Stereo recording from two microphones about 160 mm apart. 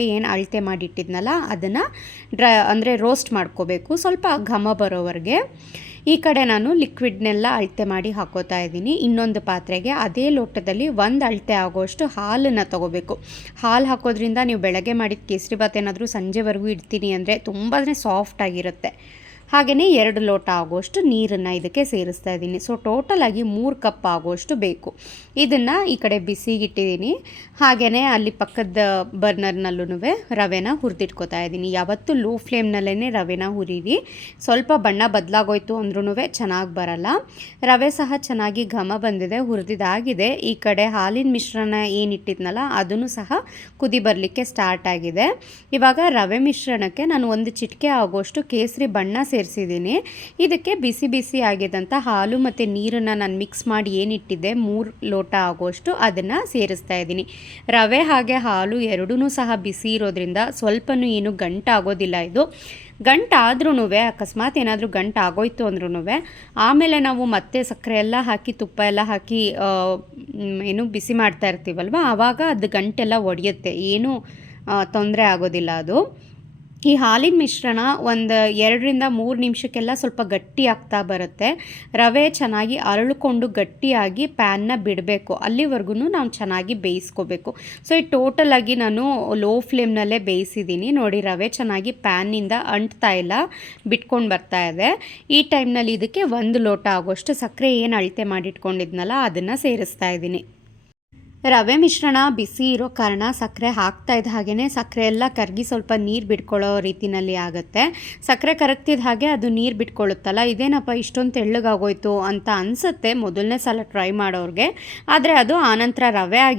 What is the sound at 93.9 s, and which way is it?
A woman's voice, 5° left (ahead or behind).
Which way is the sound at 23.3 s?
10° left (ahead or behind).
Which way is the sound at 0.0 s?
15° left (ahead or behind).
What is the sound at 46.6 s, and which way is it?
A woman's voice, 10° left (ahead or behind).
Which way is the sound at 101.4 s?
15° left (ahead or behind).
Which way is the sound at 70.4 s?
5° left (ahead or behind).